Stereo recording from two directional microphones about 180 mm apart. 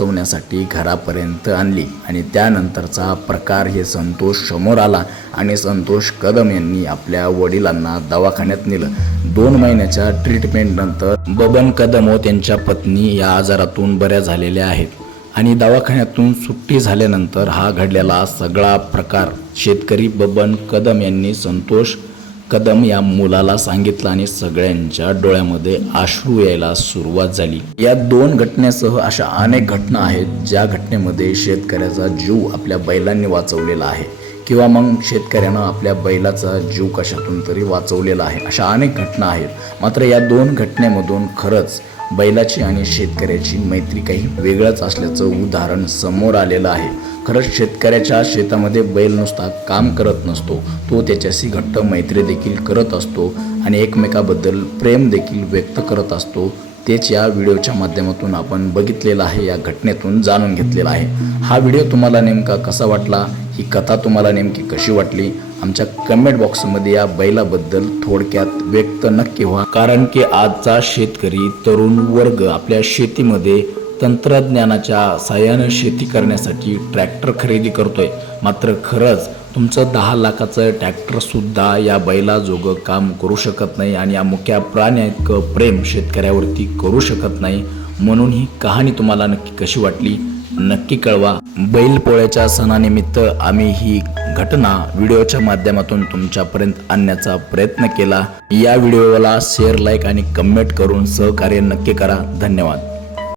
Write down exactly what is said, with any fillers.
वाचवण्यासाठी घरापर्यंत आणली आणि त्यानंतरचा प्रकार हे संतोष समोर आला आणि संतोष कदम यांनी आपल्या वडिलांना दवाखान्यात नेलं. दोन महिन्याच्या ट्रीटमेंटनंतर बबन कदम व त्यांच्या पत्नी या आजारातून बऱ्या झालेल्या आहेत आणि दवाखान्यातून सुट्टी झाल्यानंतर हा घडलेला सगळा प्रकार शेतकरी बबन कदम यांनी संतोष कदम या मुलाला सांगितलं आणि सगळ्यांच्या डोळ्यामध्ये अश्रू यायला सुरुवात झाली. या दोन घटनेसह अशा अनेक घटना आहेत ज्या घटनेमध्ये शेतकऱ्याचा जीव आपल्या बैलांनी वाचवलेला आहे किंवा मग शेतकऱ्यानं आपल्या बैलाचा जीव कशातून तरी वाचवलेला आहे. अशा अनेक घटना आहेत. मात्र या दोन घटनेमधून खरंच बैलाची आणि शेतकऱ्याची मैत्री काही वेगळंच असल्याचं उदाहरण समोर आलेलं आहे. खरंच शेतकऱ्याच्या शेतामध्ये बैल नुसता काम करत नसतो, तो त्याच्याशी घट्ट मैत्री देखील करत असतो आणि एकमेकाबद्दल प्रेम देखील व्यक्त करत असतो. तेच या व्हिडिओच्या माध्यमातून आपण बघितलेलं आहे, या घटनेतून जाणून घेतलेला आहे. हा व्हिडिओ तुम्हाला नेमका कसा वाटला, ही कथा तुम्हाला नेमकी कशी वाटली, आमच्या कमेंट बॉक्समध्ये या बैलाबद्दल थोडक्यात व्यक्त नक्की व्हा. कारण की आजचा शेतकरी तरुण वर्ग आपल्या शेतीमध्ये तंत्रज्ञानाच्या साहाय्याने शेती करण्यासाठी ट्रॅक्टर खरेदी करतोय. मात्र खरंच तुमचं दहा लाखाचं ट्रॅक्टरसुद्धा या बैलाजोगं काम करू शकत नाही आणि या मुख्या प्राण्याइतकं प्रेम शेतकऱ्यावरती करू शकत नाही. म्हणून ही कहाणी तुम्हाला नक्की कशी वाटली नक्की कळवा. बैलपोळ्याच्या सणानिमित्त आम्ही ही घटना व्हिडिओच्या माध्यमातून तुमच्यापर्यंत आणण्याचा प्रयत्न केला. या व्हिडिओला शेअर, लाईक आणि कमेंट करून सहकार्य नक्की करा. धन्यवाद.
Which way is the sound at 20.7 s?
40° right (ahead or behind).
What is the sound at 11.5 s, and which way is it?
A man's voice, 55° right (ahead or behind).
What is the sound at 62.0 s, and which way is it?
A man's voice, 30° right (ahead or behind).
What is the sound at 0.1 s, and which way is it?
Speech, 25° right (ahead or behind).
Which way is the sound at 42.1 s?
30° right (ahead or behind).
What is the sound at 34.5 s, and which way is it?
Speech, 30° right (ahead or behind).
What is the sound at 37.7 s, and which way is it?
A man's voice, 30° right (ahead or behind).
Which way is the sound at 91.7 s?
55° right (ahead or behind).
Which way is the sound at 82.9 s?
35° right (ahead or behind).